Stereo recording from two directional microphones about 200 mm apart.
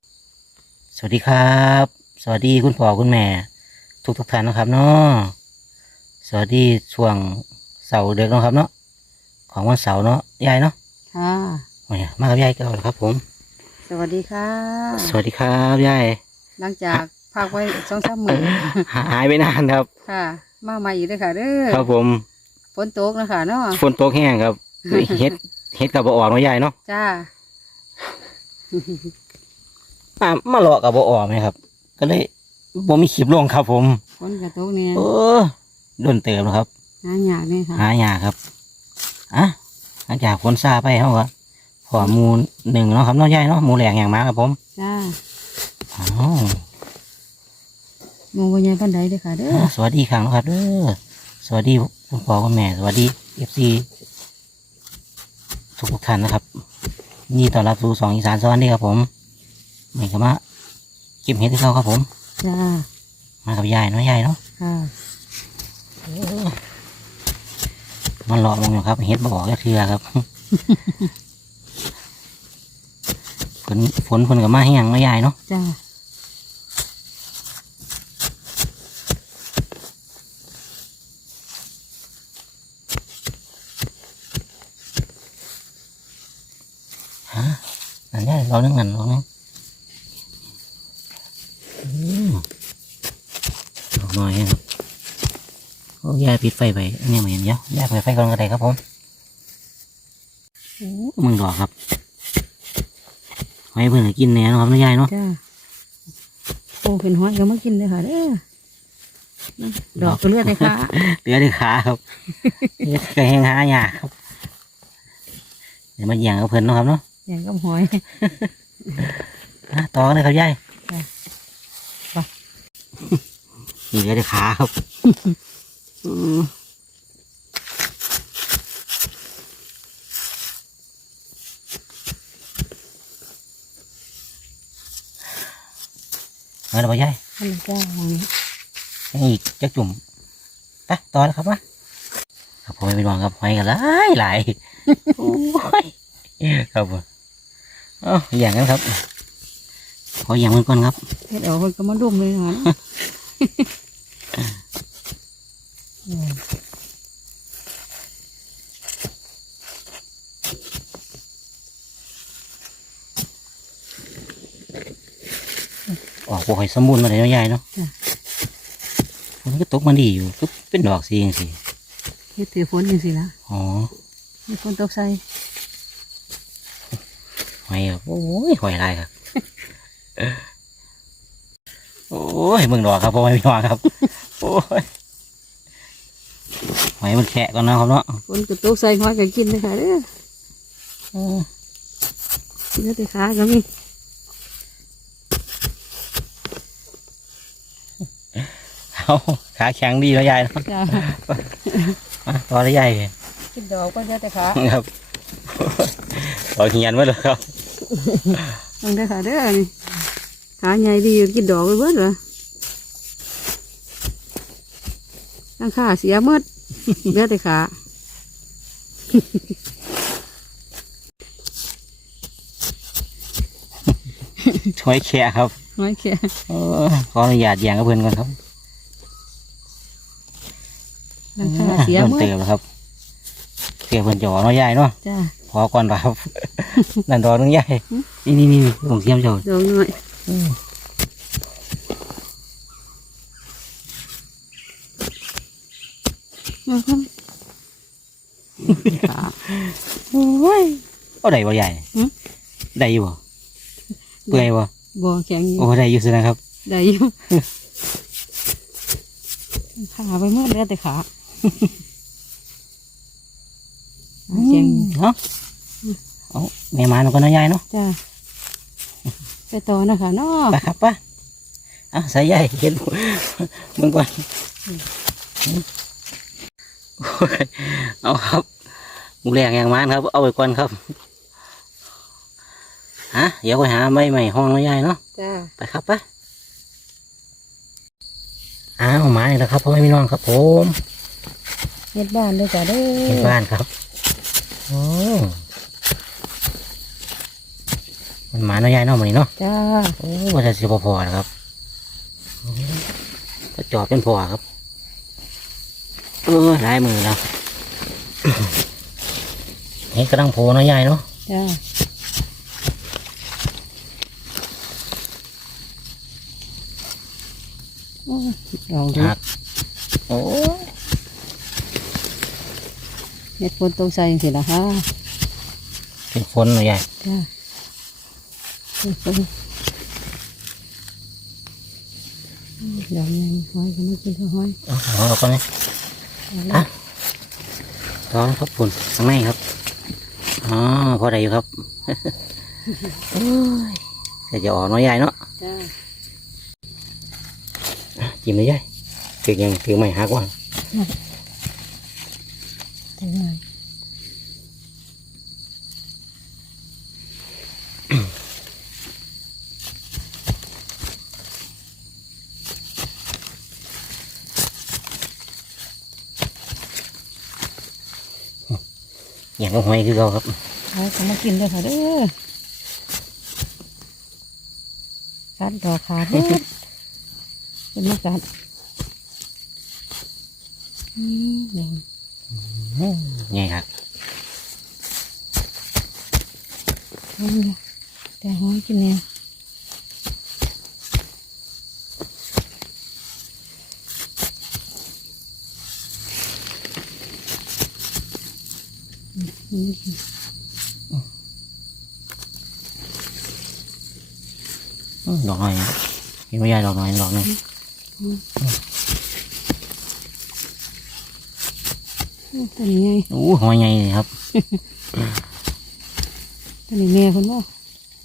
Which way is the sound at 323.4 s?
15° left (ahead or behind).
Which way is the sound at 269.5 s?
25° left (ahead or behind).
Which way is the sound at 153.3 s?
30° right (ahead or behind).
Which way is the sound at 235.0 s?
20° left (ahead or behind).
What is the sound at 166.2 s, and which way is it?
Speech, 5° left (ahead or behind).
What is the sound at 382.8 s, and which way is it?
Speech, 5° right (ahead or behind).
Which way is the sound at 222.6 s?
20° left (ahead or behind).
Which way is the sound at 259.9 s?
30° left (ahead or behind).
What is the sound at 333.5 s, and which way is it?
Cricket, 15° left (ahead or behind).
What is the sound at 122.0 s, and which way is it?
Snake, 35° right (ahead or behind).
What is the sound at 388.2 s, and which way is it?
Speech, 30° left (ahead or behind).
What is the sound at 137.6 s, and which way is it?
Speech, 40° left (ahead or behind).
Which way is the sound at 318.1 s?
25° left (ahead or behind).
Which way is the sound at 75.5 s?
20° left (ahead or behind).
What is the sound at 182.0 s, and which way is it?
Speech, centre (ahead or behind).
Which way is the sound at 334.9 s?
10° right (ahead or behind).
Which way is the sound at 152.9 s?
50° right (ahead or behind).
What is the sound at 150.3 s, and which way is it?
Speech, centre (ahead or behind).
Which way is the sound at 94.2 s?
Centre (ahead or behind).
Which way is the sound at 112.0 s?
55° right (ahead or behind).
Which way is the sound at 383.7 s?
40° left (ahead or behind).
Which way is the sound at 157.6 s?
5° right (ahead or behind).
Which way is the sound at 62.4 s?
25° left (ahead or behind).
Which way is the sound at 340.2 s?
40° left (ahead or behind).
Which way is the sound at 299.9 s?
5° left (ahead or behind).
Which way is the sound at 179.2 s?
65° right (ahead or behind).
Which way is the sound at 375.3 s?
30° left (ahead or behind).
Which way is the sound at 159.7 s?
15° right (ahead or behind).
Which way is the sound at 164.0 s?
55° right (ahead or behind).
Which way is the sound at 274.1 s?
25° left (ahead or behind).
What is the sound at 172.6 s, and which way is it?
Speech, 50° right (ahead or behind).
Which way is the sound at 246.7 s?
20° left (ahead or behind).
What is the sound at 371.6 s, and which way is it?
Speech, 35° left (ahead or behind).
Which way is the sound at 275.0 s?
30° left (ahead or behind).